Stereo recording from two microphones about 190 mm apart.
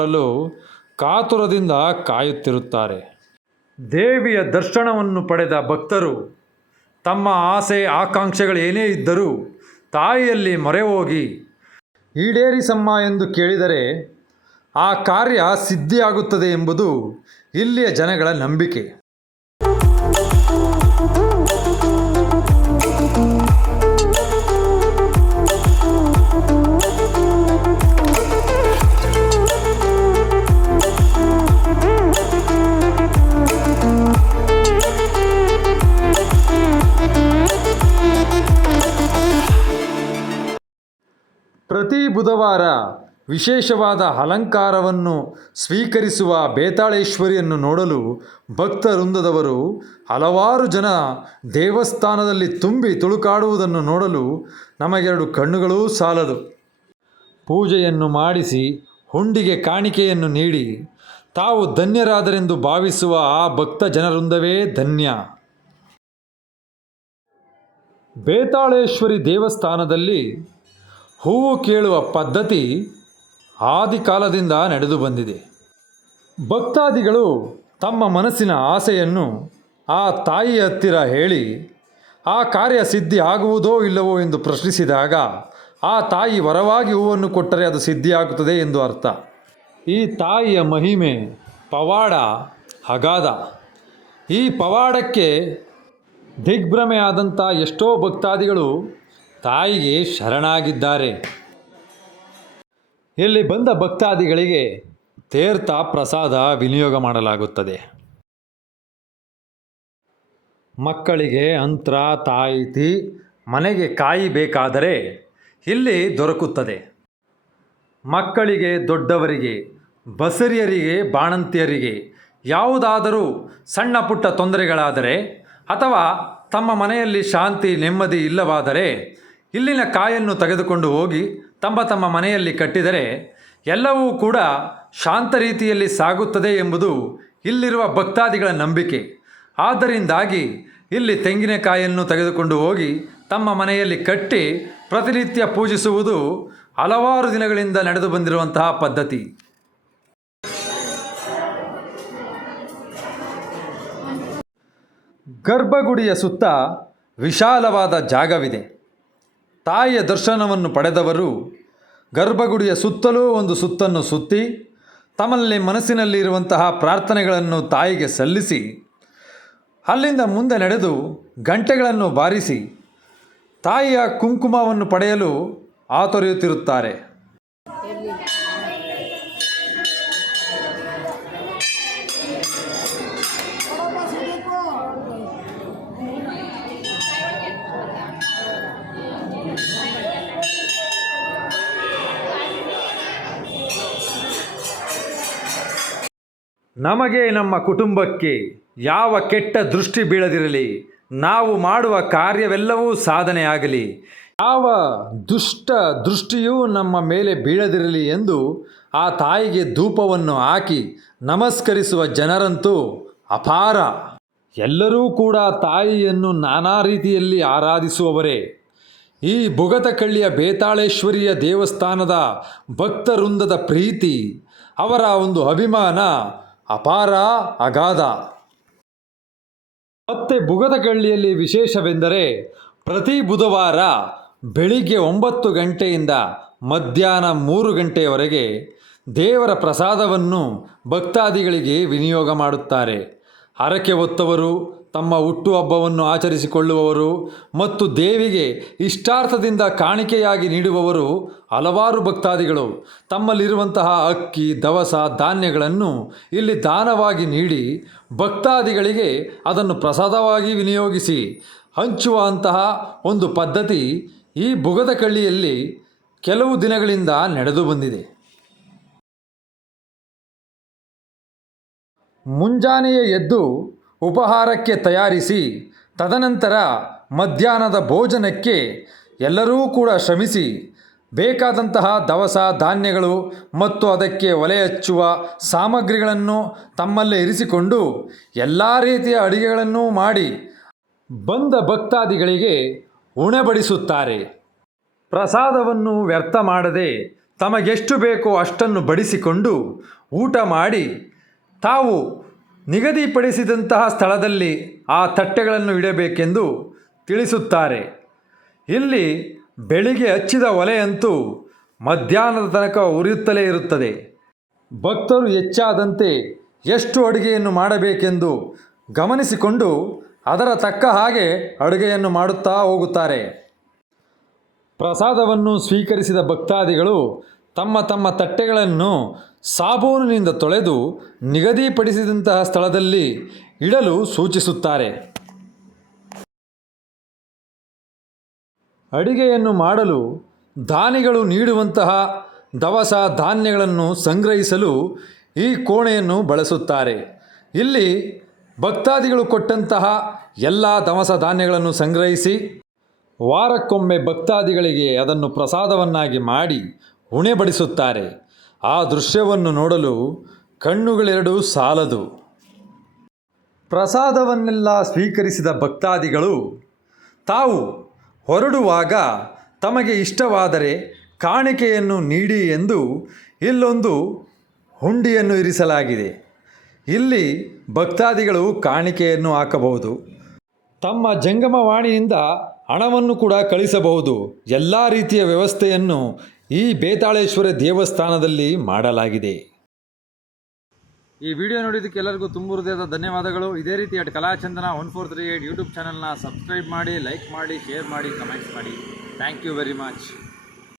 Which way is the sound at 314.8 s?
25° right (ahead or behind).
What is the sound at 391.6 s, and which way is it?
Speech, 10° left (ahead or behind).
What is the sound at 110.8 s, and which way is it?
Speech, 45° right (ahead or behind).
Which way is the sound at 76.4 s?
30° right (ahead or behind).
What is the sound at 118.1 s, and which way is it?
A man's voice, centre (ahead or behind).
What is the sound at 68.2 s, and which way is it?
A man's voice, 30° right (ahead or behind).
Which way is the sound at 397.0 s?
10° left (ahead or behind).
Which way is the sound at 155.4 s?
5° right (ahead or behind).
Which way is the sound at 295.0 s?
5° right (ahead or behind).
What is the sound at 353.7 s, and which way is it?
Speech, 30° right (ahead or behind).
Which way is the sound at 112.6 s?
20° right (ahead or behind).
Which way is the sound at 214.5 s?
40° right (ahead or behind).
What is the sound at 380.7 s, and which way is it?
Speech, 40° right (ahead or behind).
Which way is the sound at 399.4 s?
5° left (ahead or behind).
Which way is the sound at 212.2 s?
25° right (ahead or behind).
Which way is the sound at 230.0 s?
35° right (ahead or behind).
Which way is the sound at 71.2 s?
25° right (ahead or behind).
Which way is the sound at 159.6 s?
Centre (ahead or behind).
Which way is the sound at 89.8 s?
35° right (ahead or behind).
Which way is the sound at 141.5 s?
Centre (ahead or behind).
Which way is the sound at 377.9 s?
20° right (ahead or behind).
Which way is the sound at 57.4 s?
35° right (ahead or behind).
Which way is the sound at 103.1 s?
40° right (ahead or behind).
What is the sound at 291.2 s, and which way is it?
A man's voice, 30° right (ahead or behind).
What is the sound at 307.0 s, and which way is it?
A man's voice, 5° right (ahead or behind).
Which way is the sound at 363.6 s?
20° right (ahead or behind).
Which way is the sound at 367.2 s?
20° right (ahead or behind).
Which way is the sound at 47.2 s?
20° right (ahead or behind).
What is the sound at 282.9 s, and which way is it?
A man's voice, 15° right (ahead or behind).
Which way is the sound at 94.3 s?
35° right (ahead or behind).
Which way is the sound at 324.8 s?
35° right (ahead or behind).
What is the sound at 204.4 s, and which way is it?
Speech, 30° right (ahead or behind).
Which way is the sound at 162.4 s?
5° left (ahead or behind).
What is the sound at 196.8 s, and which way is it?
Speech, 10° right (ahead or behind).